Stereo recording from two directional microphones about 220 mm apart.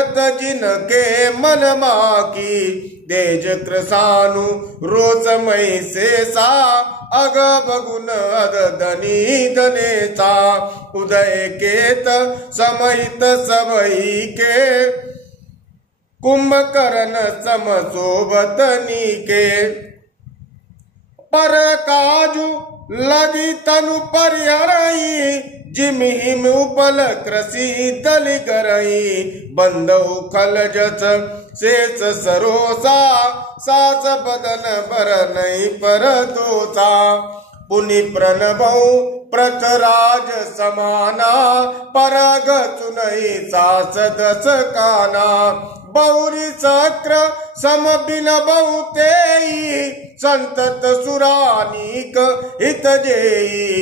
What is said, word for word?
जिनके मन माकी देज कृसानु रोज मैसे सा अग बगुन अद धनी धने सा उदय केत समहित सबई के कुंभकर्ण सम शोभतनी के पर काजु लगी तनु परिहरई जिम हिम उपल कृषि दल करई बंदौ खल जस शेष सरोसा सास बदन बर नहीं पर दोसा पुनि प्रणभौ प्रतराज समाना परग चुनई सास दस काना बहुरी सक्र सम बिन बहुते संतत सुरानीक हित जेई।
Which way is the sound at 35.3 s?
5° right (ahead or behind).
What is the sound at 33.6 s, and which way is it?
Music, 55° left (ahead or behind).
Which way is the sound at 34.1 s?
55° left (ahead or behind).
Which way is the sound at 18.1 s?
10° right (ahead or behind).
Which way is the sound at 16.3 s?
10° right (ahead or behind).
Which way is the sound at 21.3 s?
10° right (ahead or behind).